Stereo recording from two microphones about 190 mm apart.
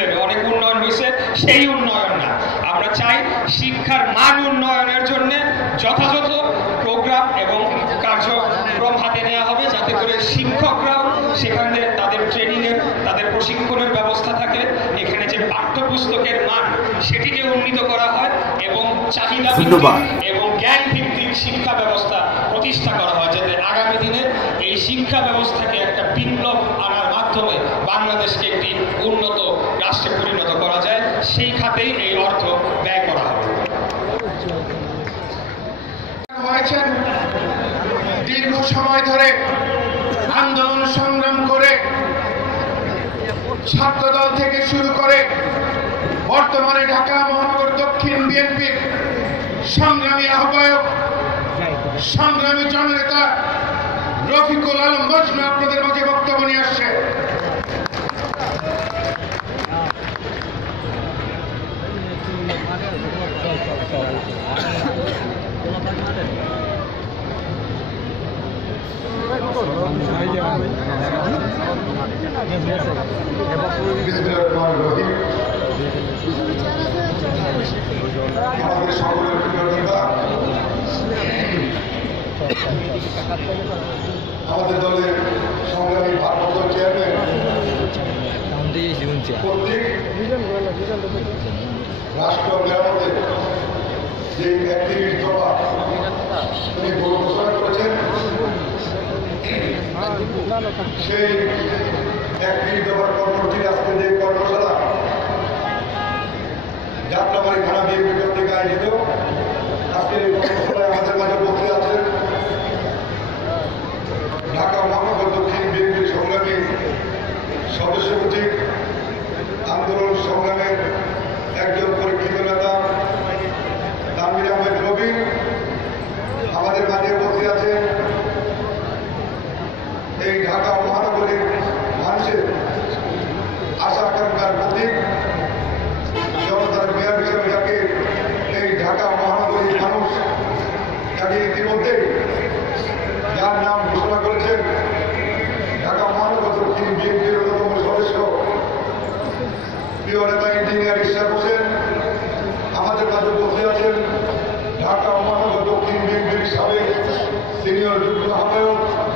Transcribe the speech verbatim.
অনেক উন্নয়ন হয়েছে, সেই উন্নয়ন না। আমরা চাই শিক্ষার মান উন্নয়নের জন্য যথাযথ প্রোগ্রাম এবং কার্যক্রম হাতে নেওয়া হবে, যাতে করে শিক্ষকরাও সেখানে তাদের ট্রেনিংয়ের, তাদের প্রশিক্ষণের ব্যবস্থা থাকে। এখানে যে পাঠ্যপুস্তকের মান সেটিকে উন্নীত করা হয় এবং চাহিদা এবং জ্ঞান ভিত্তিক শিক্ষা ব্যবস্থা প্রতিষ্ঠা করা হয়, যাতে আগামী দিনে এই শিক্ষা ব্যবস্থাকে একটা বিপ্লব আনার মাধ্যমে বাংলাদেশকে একটি উন্নত রাষ্ট্রে পরিণত করা যায়, সেই খাতেই এই অর্থ ব্যয় করা হবে। দীর্ঘ সময় ধরে আন্দোলন সংগ্রাম করে ছাত্রদল থেকে শুরু করে বর্তমানে ঢাকা মহানগর দক্ষিণ বিএনপির সংগ্রামী আহ্বায়ক, সংগ্রামী জননেতা রফিকুল আলম মজনু আপনাদের মাঝে বক্তব্য নিয়ে আসছে। আমাদের সকলের প্রিয় নেতা, আমাদের দলের সংগ্রামী ভারপ্রাপ্ত চেয়ারম্যান কর্তৃক রাষ্ট্র মেরামতে যে একত্রিশ দফা তিনি ঘোষণা করেছেন, সেই একত্রিশ দফার কর্মসূচির আজকে যে কর্মশালা যাত্রাবাড়ি থানা বিএনপি কর্তৃক আয়োজিত, আজকে এই কর্মশালায় আমাদের মাঝে উপস্থিত আছেন ঢাকা মহানগর দক্ষিণ বিএনপির সংগ্রামী সদস্য কর্তৃক আন্দোলন সংগ্রামের একজন পরীক্ষিত নেতা তানভীর আহমেদ রবি। আমাদের মাঝে উপস্থিত আছেন এই ঢাকা মহানগরীর মানুষের আশা আকাঙ্ক্ষার প্রতীক, জনতার মেয়র হিসেবে যাকে এই ঢাকা মহানগরীর মানুষ যাকে ইতিমধ্যে যার নাম ঘোষণা করেছেন ঢাকা মহানগর দক্ষিণ বিএনপির অন্যতম সদস্য প্রিয় নেতা ইঞ্জিনিয়ার ইশরাক হোসেন। আমাদের মাঝে উপস্থিত আছেন ঢাকা মহানগর দক্ষিণ বিএনপির সাবেক সিনিয়র যুগ্ম আহ্বায়ক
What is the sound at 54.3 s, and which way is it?
A man's voice, 45° right (ahead or behind).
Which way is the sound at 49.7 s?
45° right (ahead or behind).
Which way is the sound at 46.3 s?
45° right (ahead or behind).